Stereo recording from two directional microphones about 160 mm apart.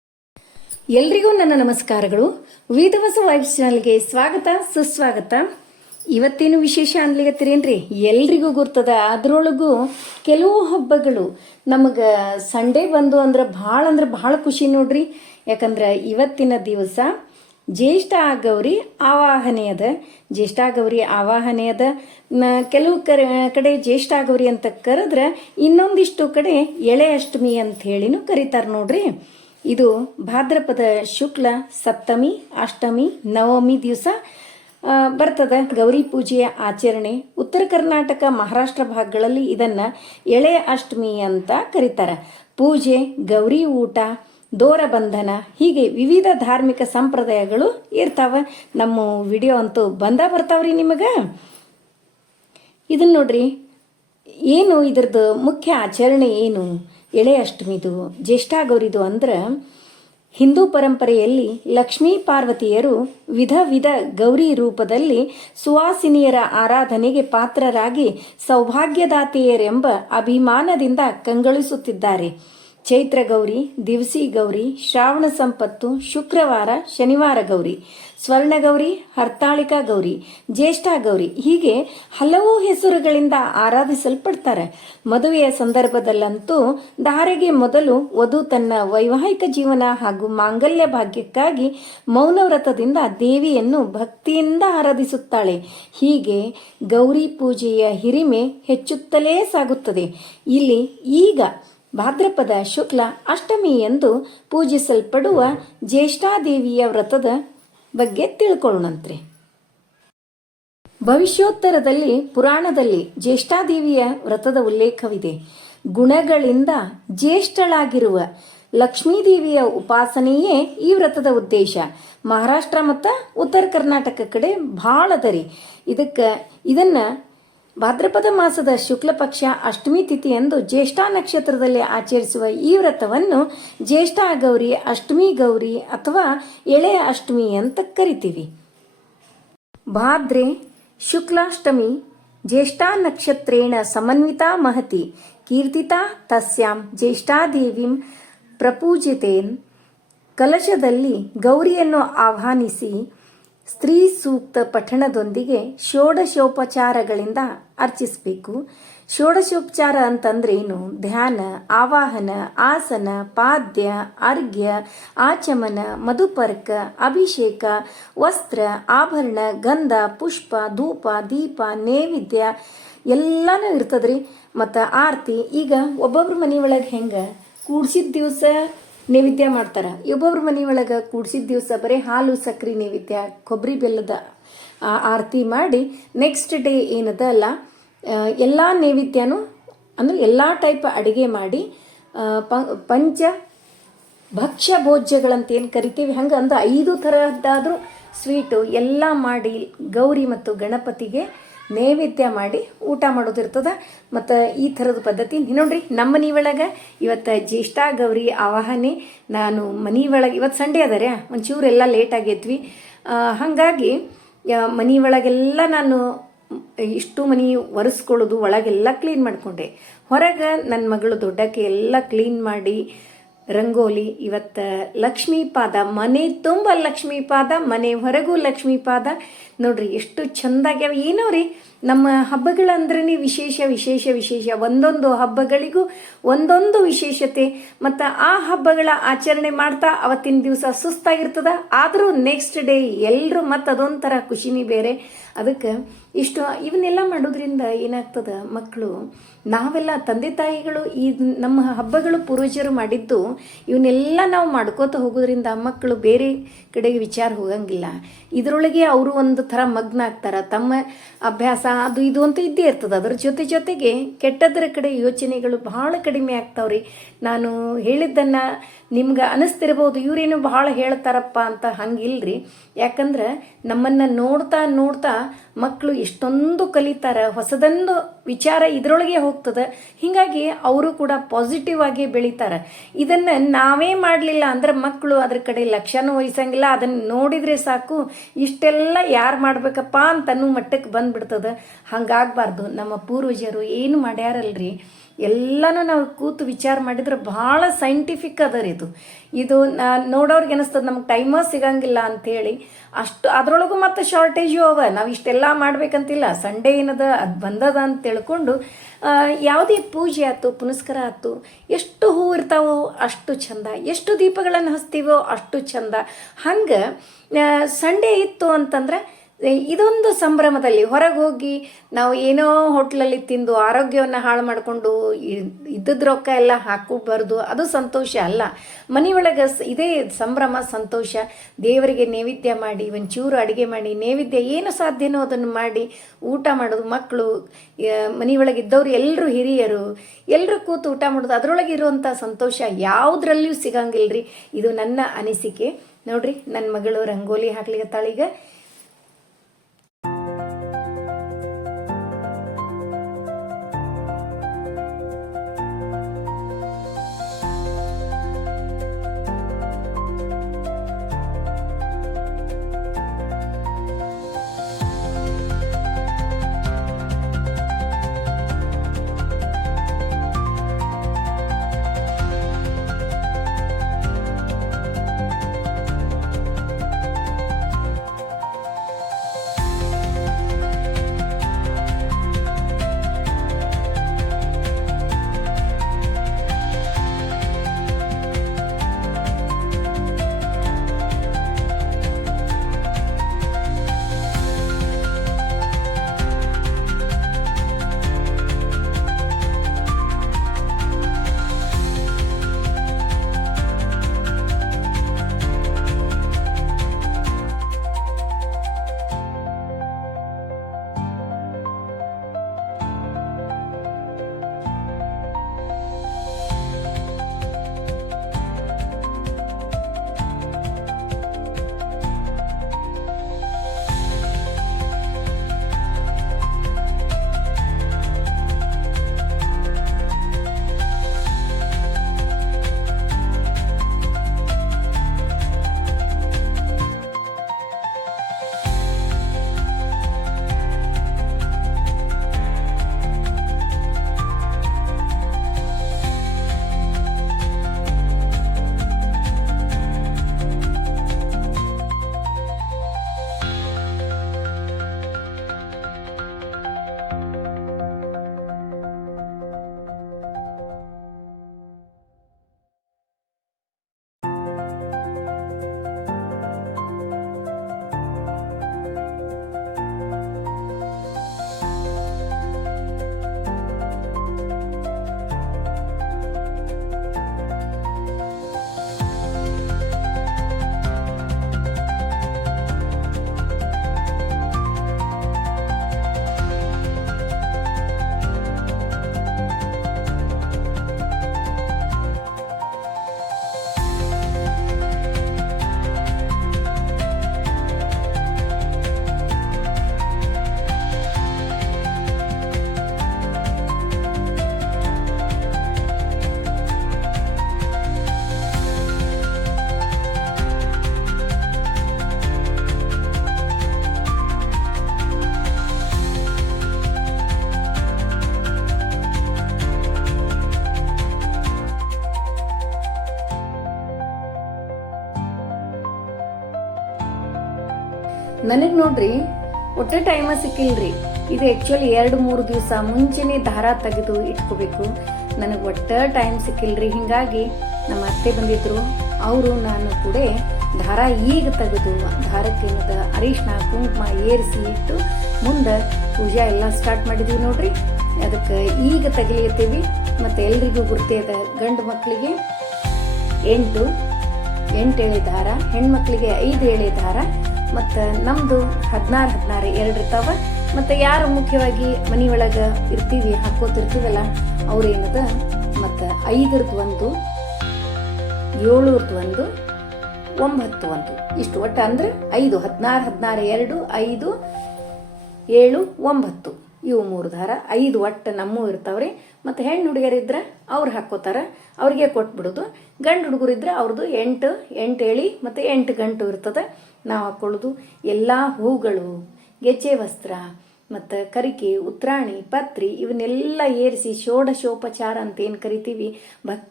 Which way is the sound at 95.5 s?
30° left (ahead or behind).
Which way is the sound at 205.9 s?
Centre (ahead or behind).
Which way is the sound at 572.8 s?
20° left (ahead or behind).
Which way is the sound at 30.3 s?
45° left (ahead or behind).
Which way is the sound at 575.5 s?
10° left (ahead or behind).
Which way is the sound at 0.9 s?
55° left (ahead or behind).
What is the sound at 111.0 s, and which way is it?
A woman's voice, 30° left (ahead or behind).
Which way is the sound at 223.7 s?
10° left (ahead or behind).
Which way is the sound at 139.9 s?
20° left (ahead or behind).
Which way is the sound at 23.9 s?
45° left (ahead or behind).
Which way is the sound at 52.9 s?
40° left (ahead or behind).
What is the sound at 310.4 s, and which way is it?
A woman's voice, 5° left (ahead or behind).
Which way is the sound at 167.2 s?
20° left (ahead or behind).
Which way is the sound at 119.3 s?
25° left (ahead or behind).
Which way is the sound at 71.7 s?
40° left (ahead or behind).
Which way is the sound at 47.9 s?
40° left (ahead or behind).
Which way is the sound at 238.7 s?
10° left (ahead or behind).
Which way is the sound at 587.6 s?
15° left (ahead or behind).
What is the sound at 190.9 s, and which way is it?
A woman's voice, 30° left (ahead or behind).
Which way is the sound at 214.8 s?
15° left (ahead or behind).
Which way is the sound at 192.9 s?
20° left (ahead or behind).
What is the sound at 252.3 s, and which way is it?
A woman's voice, centre (ahead or behind).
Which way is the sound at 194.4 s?
25° left (ahead or behind).